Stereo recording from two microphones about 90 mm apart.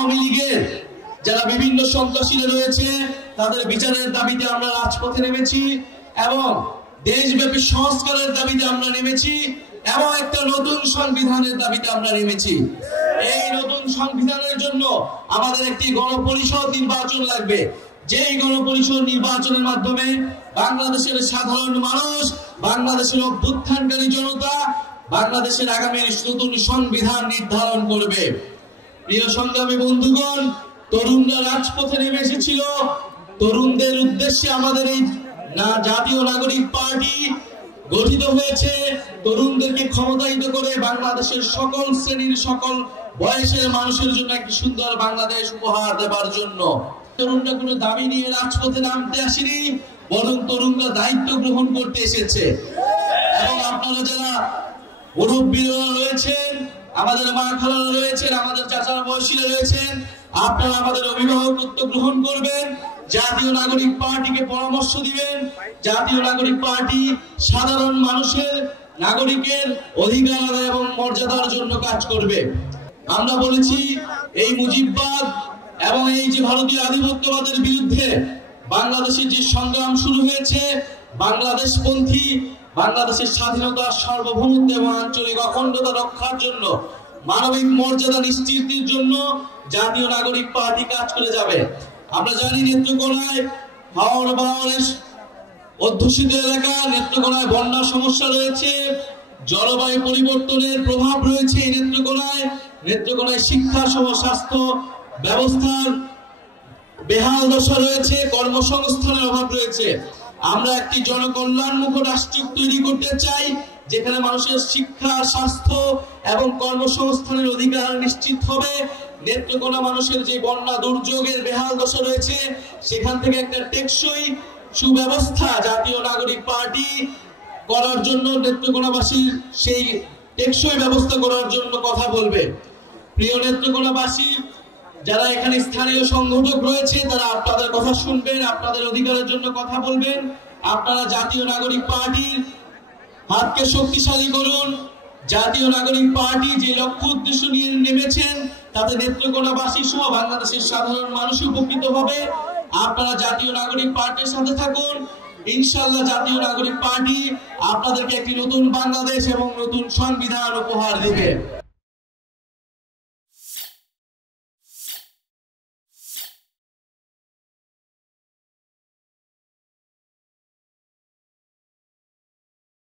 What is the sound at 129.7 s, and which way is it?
A man's voice, 30° right (ahead or behind).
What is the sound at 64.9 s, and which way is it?
Music, 30° right (ahead or behind).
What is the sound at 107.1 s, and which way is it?
A man's voice, 30° right (ahead or behind).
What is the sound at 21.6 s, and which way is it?
A man's voice, 35° right (ahead or behind).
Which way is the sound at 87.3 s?
35° right (ahead or behind).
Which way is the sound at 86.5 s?
30° right (ahead or behind).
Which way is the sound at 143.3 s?
30° right (ahead or behind).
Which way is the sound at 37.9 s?
30° right (ahead or behind).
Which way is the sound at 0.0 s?
30° right (ahead or behind).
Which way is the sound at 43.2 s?
30° right (ahead or behind).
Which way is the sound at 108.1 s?
30° right (ahead or behind).